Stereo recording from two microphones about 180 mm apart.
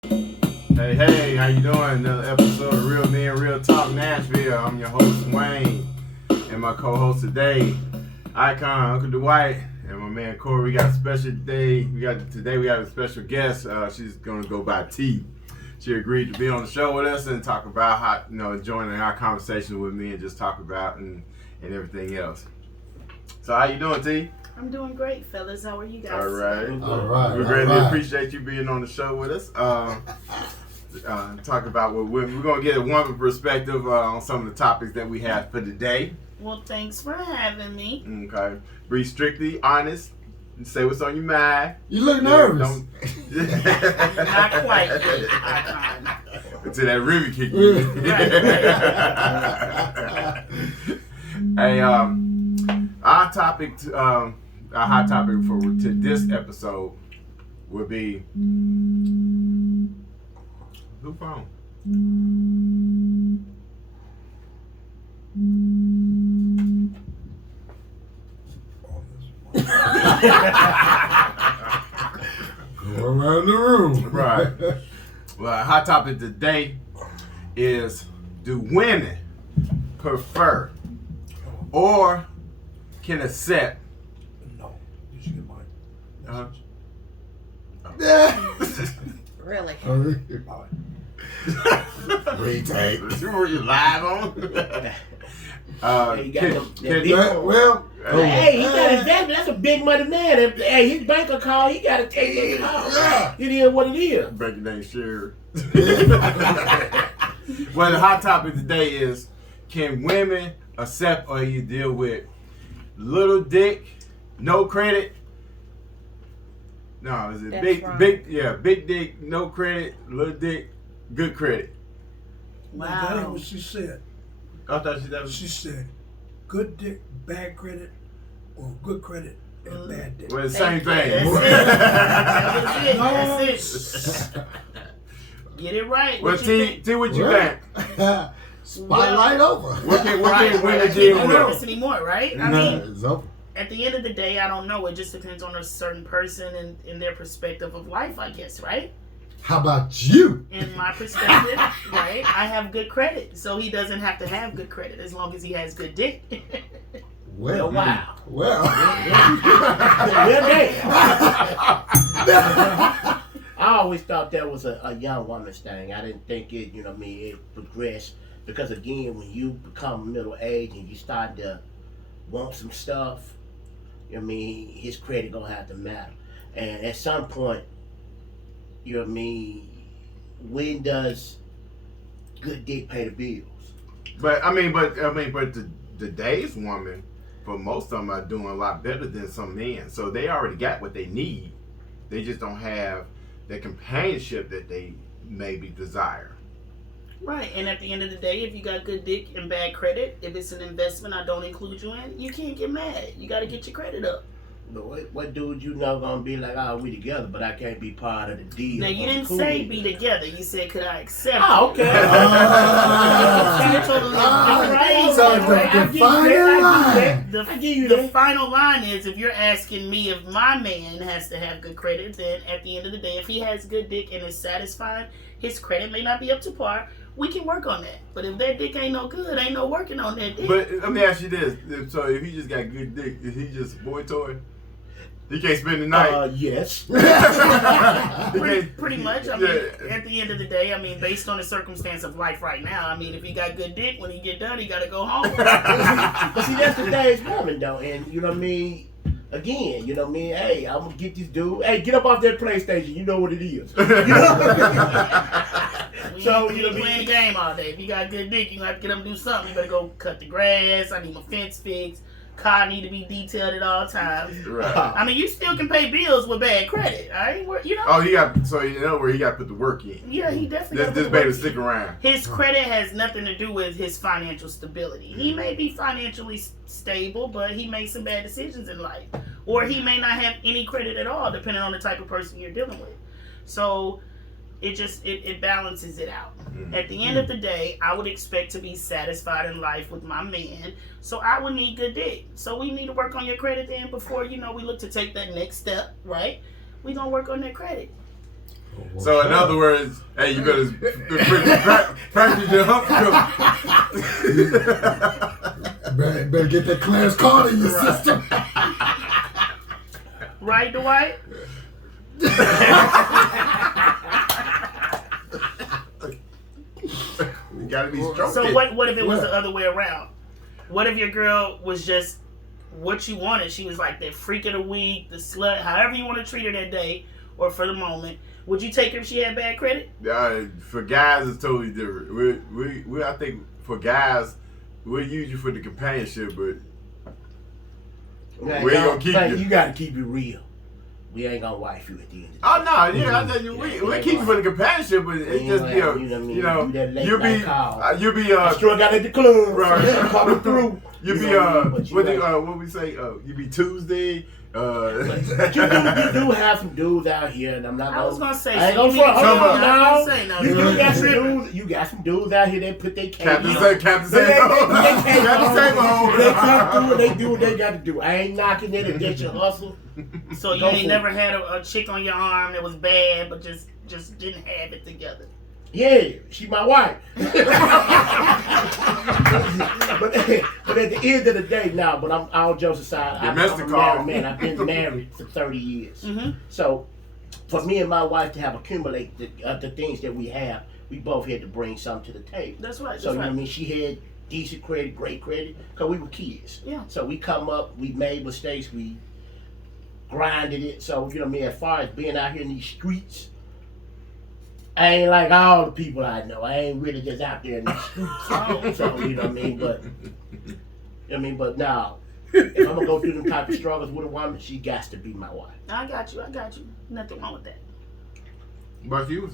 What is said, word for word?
Hey, hey, how you doing? Another episode of Real Men, Real Talk Nashville. I'm your host, Wayne, and my co-host today, Icon, Uncle Dwight, and my man Corey. We got a special day. We got today. We got a special guest. Uh, she's gonna go by T. She agreed to be on the show with us and talk about how, you know, joining our conversation with me and just talk about and, and everything else. So how you doing, T? I'm doing great, fellas. How are you guys? All right. All right. We greatly right. appreciate you being on the show with us. Uh, uh, talk about what we're, we're going to get a woman perspective uh, on some of the topics that we have for today. Well, thanks for having me. Okay. Be strictly honest. Say what's on your mind. You look nervous. Don't, don't Not quite yet. Until that ribbon kick you. Hey, um, our topic, um, our hot topic for to this episode would be who phone? Go around the room. Right. Well, our hot topic today is: do women prefer or can accept? No. Did you get mine? Uh-huh. Really? Retake. Were you live on? Uh, hey, can, them, can, that, well, oh. Hey, he got his dad. That's a big money man. If, hey, his banker call, he got to take that call. Yeah. It is what it is. Banker ain't sure. Well, the hot topic today is: can women accept or you deal with little dick, no credit? No, is it That's big, wrong. big? Yeah, big dick, no credit, little dick, good credit. Wow, that ain't what she said. I thought she, that was... she said, good dick, bad credit, or good credit and mm. bad dick. Well, the same thing. That's it. That's it. Get it right. Well, T, T, what you think? Spotlight well, over. What can, what can women deal with? I can't do this anymore, right? I no, mean, it's over. At the end of the day, I don't know. It just depends on a certain person and, and their perspective of life, I guess, right? How about you? In my perspective, right, I have good credit, so he doesn't have to have good credit as long as he has good dick. Well, oh, wow. Well, well, I always thought that was a, a young woman's thing. I didn't think it, you know, what I mean, it progressed because again, when you become middle age and you start to want some stuff, you know, what I mean, his credit gonna have to matter, and at some point. You know what I mean? When does good dick pay the bills? But I mean, but I mean, but the, the today's woman, for most of them, are doing a lot better than some men. So they already got what they need. They just don't have the companionship that they maybe desire. Right, and at the end of the day, if you got good dick and bad credit, if it's an investment I don't include you in, you can't get mad. You got to get your credit up. But what, what dude you know gonna be like, oh, we together, but I can't be part of the deal. Now, you didn't cool say be together. You said, could I accept Oh, okay. The final line is, if you're asking me if my man has to have good credit, then at the end of the day, if he has good dick and is satisfied, his credit may not be up to par. We can work on that. But if that dick ain't no good, ain't no working on that dick. But let me ask you this. So if he just got good dick, is he just a boy toy? He can't spend the night? Uh, yes. pretty, pretty much. I mean, yeah. At the end of the day, I mean, based on the circumstance of life right now, I mean, if he got good dick, when he get done, he got to go home. But see, that's today's woman, though. And, you know what I mean? Again, you know what I mean? Hey, I'm going to get this dude. Hey, get up off that PlayStation. You know what it is. You know? We so, you know, playing the game all day. If you got good dick, you gonna have to get him to do something. You better go cut the grass. I need my fence fixed. Car need to be detailed at all times. Right. I mean, you still can pay bills with bad credit. I ain't, you know. Oh, he got so you know where he got to put the work in. Yeah, he definitely. This, this baby stick around. His credit has nothing to do with his financial stability. Mm-hmm. He may be financially stable, but he made some bad decisions in life, or he may not have any credit at all, depending on the type of person you're dealing with. So. It just, it, it balances it out. Mm-hmm. At the end of the day, I would expect to be satisfied in life with my man. So I would need good dick. So we need to work on your credit then before, you know, we look to take that next step, right? We gonna work on that credit. So in other words, hey, you better practice your hump. better, better get that Clarence Carter in your right. system. Right, Dwight? You gotta be strong. So what? What if it was yeah. the other way around? What if your girl was just what you wanted? She was like that freak of the week, the slut, however you want to treat her that day or for the moment. Would you take her if she had bad credit? Uh, for guys, it's totally different. We, we, we, I think for guys, we'll use you for the companionship, but we ain't gonna keep you. You gotta keep it real. We ain't gonna wife you at the end of the day. Oh, no, yeah, I tell you, we, we keep you for the companionship, but it's just, you know, you know, you know you'll be, uh, you'll be, uh, struck out at the club, right? Coming through. You'll be, uh, what do uh, what we say, uh, you be Tuesday, uh. But you do, you do have some dudes out here, and I'm not gonna. I was gonna say, I ain't gonna front. Hold on, now. You do got some dudes, you got some dudes out here that put their cape on. Captain Say, Captain Say, they come through and they do what they got to do. I ain't knocking it against your hustle. So you ain't never had a, a chick on your arm that was bad, but just just didn't have it together. Yeah, she my wife. but, but at the end of the day, now, but I'm all jokes aside, I'm, I'm a married man. I've been married for thirty years. Mm-hmm. So for me and my wife to have accumulated the, uh, the things that we have, we both had to bring something to the table. That's right. That's so right. I mean, she had decent credit, great credit, because we were kids. Yeah. So we come up, we made mistakes, we grinded it. So, you know what I mean, as far as being out here in these streets, I ain't like all the people I know. I ain't really just out there in the streets. So, you know what I mean? But, I mean, but now, if I'm going to go through them type of struggles with a woman, she got to be my wife. I got you. I got you. Nothing wrong with that. But you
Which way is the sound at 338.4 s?
50° left (ahead or behind).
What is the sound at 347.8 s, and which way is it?
Speech, centre (ahead or behind).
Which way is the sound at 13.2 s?
Centre (ahead or behind).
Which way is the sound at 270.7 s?
Centre (ahead or behind).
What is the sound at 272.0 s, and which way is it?
Speech, 20° left (ahead or behind).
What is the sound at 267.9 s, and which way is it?
Speech, centre (ahead or behind).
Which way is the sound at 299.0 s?
Centre (ahead or behind).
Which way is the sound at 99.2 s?
40° left (ahead or behind).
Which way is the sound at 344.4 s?
Centre (ahead or behind).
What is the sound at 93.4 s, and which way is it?
Speech, centre (ahead or behind).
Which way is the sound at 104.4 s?
Centre (ahead or behind).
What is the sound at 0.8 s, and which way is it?
Speech, 5° left (ahead or behind).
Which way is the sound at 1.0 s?
30° left (ahead or behind).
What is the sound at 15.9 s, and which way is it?
Speech, centre (ahead or behind).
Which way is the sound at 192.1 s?
Centre (ahead or behind).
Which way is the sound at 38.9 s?
5° left (ahead or behind).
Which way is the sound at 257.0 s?
20° left (ahead or behind).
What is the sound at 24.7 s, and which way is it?
A woman's voice, 15° left (ahead or behind).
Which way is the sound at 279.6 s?
20° left (ahead or behind).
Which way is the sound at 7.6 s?
30° left (ahead or behind).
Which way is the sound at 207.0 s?
35° left (ahead or behind).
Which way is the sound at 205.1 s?
40° left (ahead or behind).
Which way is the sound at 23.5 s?
5° left (ahead or behind).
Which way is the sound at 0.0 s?
30° left (ahead or behind).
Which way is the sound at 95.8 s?
Centre (ahead or behind).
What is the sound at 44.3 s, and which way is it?
A woman's voice, 20° left (ahead or behind).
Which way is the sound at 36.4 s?
15° left (ahead or behind).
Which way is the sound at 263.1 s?
20° left (ahead or behind).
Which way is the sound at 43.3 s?
5° left (ahead or behind).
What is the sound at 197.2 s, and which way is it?
Speech, 20° left (ahead or behind).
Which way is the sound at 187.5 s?
Centre (ahead or behind).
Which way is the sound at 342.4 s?
Centre (ahead or behind).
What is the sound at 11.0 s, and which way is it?
Speech, centre (ahead or behind).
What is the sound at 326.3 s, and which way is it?
A man's voice, 20° left (ahead or behind).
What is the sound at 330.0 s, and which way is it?
Speech, centre (ahead or behind).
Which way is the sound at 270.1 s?
20° left (ahead or behind).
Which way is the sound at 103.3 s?
40° left (ahead or behind).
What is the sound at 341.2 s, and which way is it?
Speech, 35° left (ahead or behind).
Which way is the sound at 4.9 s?
30° left (ahead or behind).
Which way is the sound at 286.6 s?
20° left (ahead or behind).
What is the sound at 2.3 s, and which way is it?
Music, 30° left (ahead or behind).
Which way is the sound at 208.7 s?
20° left (ahead or behind).